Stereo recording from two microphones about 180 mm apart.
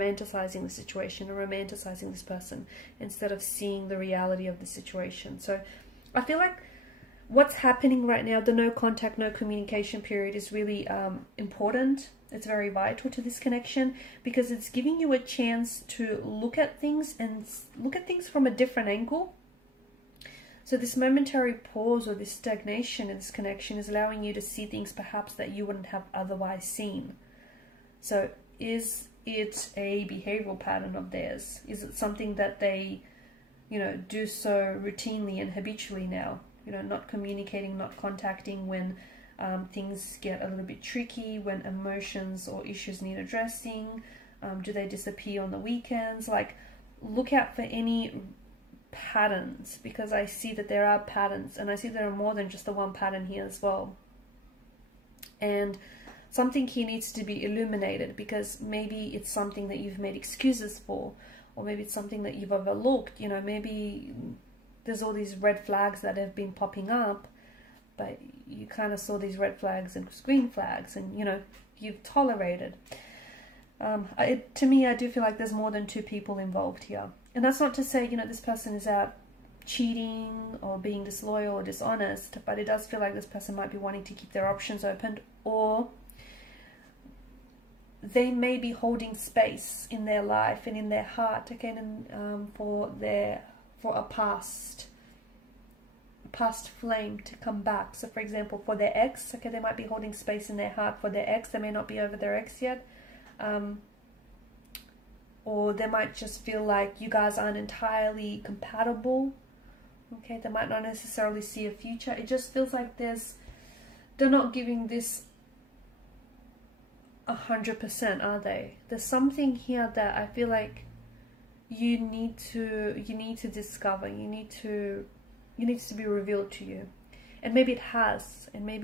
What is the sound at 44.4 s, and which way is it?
A woman's voice, 55° left (ahead or behind).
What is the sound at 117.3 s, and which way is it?
A woman's voice, 55° left (ahead or behind).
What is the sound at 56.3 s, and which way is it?
A woman's voice, 50° left (ahead or behind).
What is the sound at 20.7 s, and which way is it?
Speech, 50° left (ahead or behind).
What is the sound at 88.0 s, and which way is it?
Speech, 50° left (ahead or behind).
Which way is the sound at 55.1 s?
50° left (ahead or behind).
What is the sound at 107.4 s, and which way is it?
A woman's voice, 50° left (ahead or behind).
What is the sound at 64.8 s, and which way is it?
Speech, 50° left (ahead or behind).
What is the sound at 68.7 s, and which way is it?
Speech, 55° left (ahead or behind).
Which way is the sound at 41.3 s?
55° left (ahead or behind).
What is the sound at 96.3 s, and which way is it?
Speech, 50° left (ahead or behind).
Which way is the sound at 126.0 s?
50° left (ahead or behind).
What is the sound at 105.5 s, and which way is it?
Speech, 45° left (ahead or behind).